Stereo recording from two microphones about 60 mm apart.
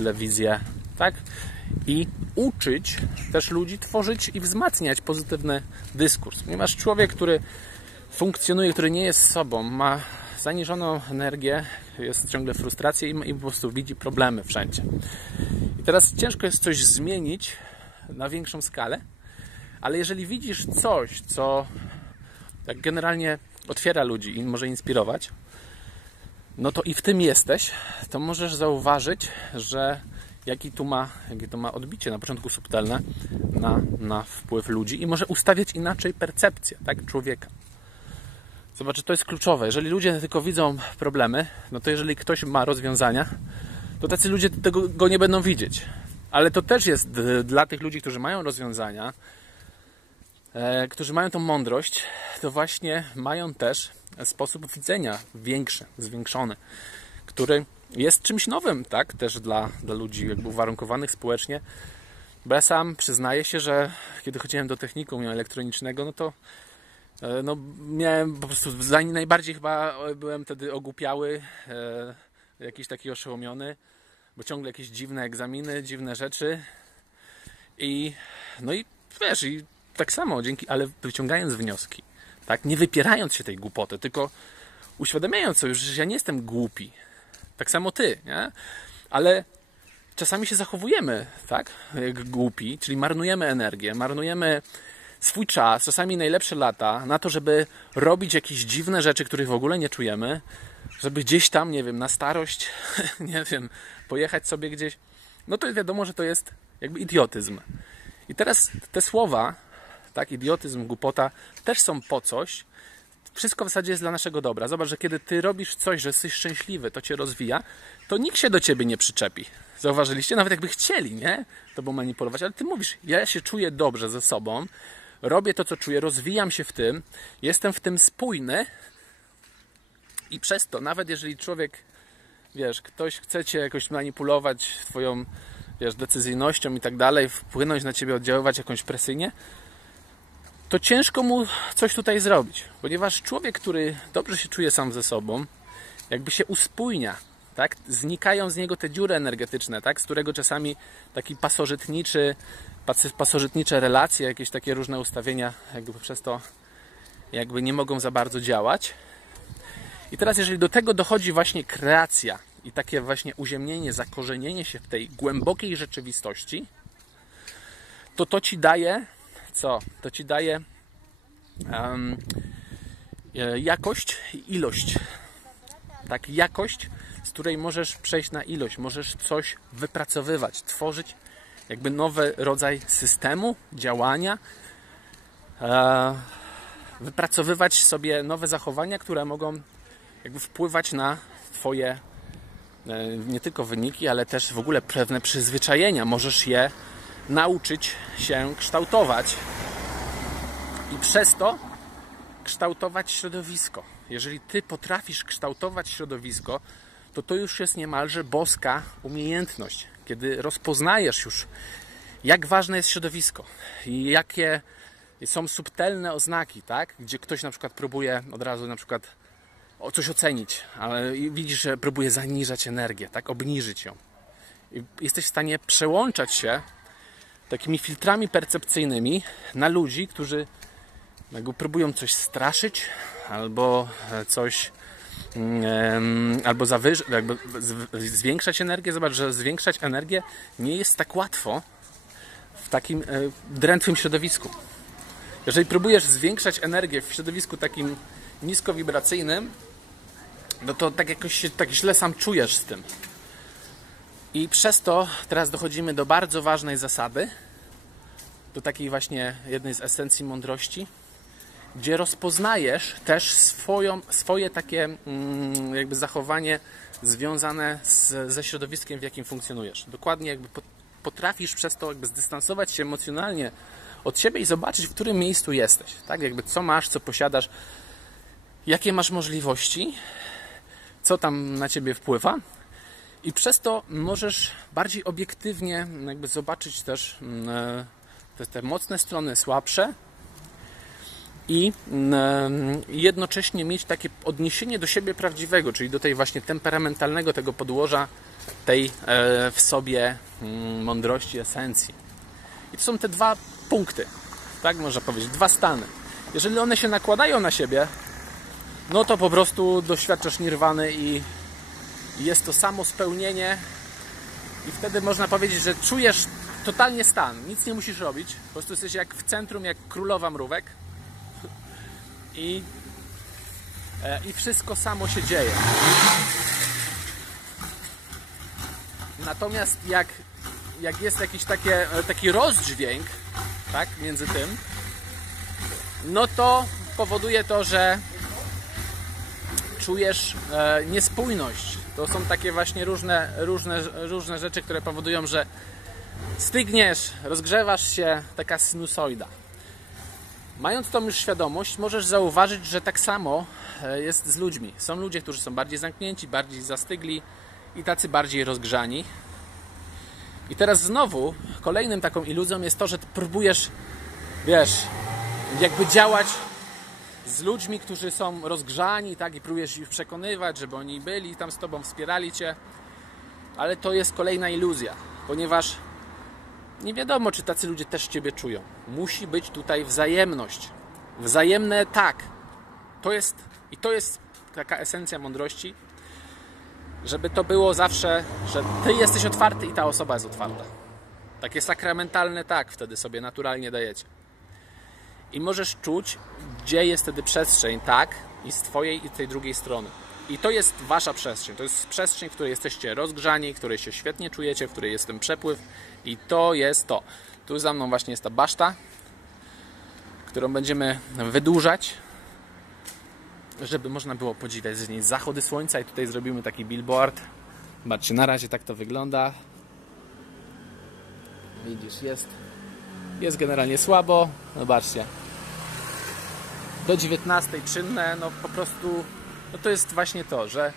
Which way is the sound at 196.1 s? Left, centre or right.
Left.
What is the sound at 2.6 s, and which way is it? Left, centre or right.
Speech, left.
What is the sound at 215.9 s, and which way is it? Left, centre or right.
Speech, left.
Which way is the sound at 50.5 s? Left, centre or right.
Left.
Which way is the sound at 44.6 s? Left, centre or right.
Centre.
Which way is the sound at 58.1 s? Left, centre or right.
Left.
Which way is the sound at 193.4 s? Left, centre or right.
Left.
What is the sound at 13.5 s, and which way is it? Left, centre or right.
Speech, left.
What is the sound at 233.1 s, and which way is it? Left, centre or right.
Speech, left.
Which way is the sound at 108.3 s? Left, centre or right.
Centre.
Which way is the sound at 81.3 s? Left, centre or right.
Left.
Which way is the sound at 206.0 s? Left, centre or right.
Left.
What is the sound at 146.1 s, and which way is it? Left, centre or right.
Speech, left.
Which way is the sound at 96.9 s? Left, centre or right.
Left.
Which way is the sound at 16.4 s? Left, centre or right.
Centre.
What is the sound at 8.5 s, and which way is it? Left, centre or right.
Speech, left.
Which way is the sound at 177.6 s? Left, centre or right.
Left.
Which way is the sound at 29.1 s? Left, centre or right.
Left.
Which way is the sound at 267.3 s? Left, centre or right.
Left.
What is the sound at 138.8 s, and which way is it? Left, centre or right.
Speech, centre.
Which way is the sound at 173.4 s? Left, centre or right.
Left.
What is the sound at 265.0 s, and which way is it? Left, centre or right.
Speech, left.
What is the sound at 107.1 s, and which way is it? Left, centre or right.
Speech, left.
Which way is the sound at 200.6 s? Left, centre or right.
Left.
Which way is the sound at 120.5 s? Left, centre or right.
Centre.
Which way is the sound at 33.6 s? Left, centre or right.
Left.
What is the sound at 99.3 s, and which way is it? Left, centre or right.
Speech, left.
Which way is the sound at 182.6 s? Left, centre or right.
Left.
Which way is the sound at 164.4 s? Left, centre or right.
Left.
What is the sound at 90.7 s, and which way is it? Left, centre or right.
Speech, left.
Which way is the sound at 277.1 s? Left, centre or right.
Left.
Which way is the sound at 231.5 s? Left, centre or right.
Left.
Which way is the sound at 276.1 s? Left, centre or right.
Left.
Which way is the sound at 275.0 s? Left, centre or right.
Left.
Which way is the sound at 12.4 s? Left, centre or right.
Left.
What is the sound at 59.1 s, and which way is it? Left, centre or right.
Speech, left.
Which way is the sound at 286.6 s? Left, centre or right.
Left.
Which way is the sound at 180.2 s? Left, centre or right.
Left.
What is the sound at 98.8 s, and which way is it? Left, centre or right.
Speech, centre.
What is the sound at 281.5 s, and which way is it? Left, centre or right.
Speech, left.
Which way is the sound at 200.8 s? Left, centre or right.
Left.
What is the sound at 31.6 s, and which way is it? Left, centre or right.
Speech, left.